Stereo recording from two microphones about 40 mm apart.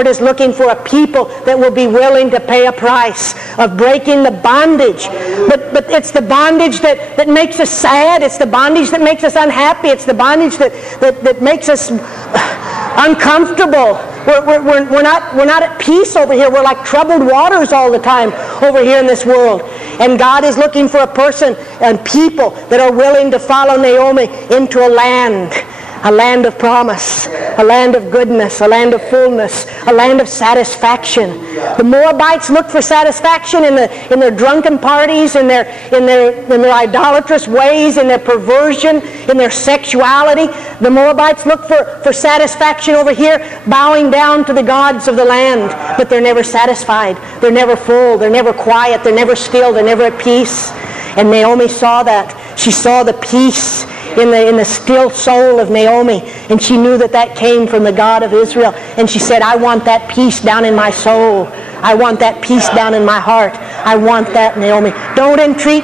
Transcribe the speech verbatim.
is looking for a people that will be willing to pay a price of breaking the bondage. But but it's the bondage that, that makes us sad. It's the bondage that makes us unhappy. It's the bondage that, that, that makes us uncomfortable. We're, we're, we're, not, we're not at peace over here. We're like troubled waters all the time over here in this world. And God is looking for a person and people that are willing to follow Naomi into a land. A land of promise, a land of goodness, a land of fullness, a land of satisfaction. The Moabites looked for satisfaction in, the, in their drunken parties, in their, in, their, in their idolatrous ways, in their perversion, in their sexuality. The Moabites looked for, for satisfaction over here, bowing down to the gods of the land. But they're never satisfied. They're never full. They're never quiet. They're never still. They're never at peace. And Naomi saw that. She saw the peace in the, in the still soul of Naomi. And she knew that that came from the God of Israel. And she said, I want that peace down in my soul. I want that peace down in my heart. I want that, Naomi. Don't entreat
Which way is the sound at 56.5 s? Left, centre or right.
Left.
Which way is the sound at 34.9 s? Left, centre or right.
Left.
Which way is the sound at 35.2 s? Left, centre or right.
Left.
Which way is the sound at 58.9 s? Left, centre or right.
Centre.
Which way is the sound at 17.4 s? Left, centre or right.
Left.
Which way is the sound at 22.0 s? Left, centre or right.
Left.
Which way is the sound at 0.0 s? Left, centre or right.
Left.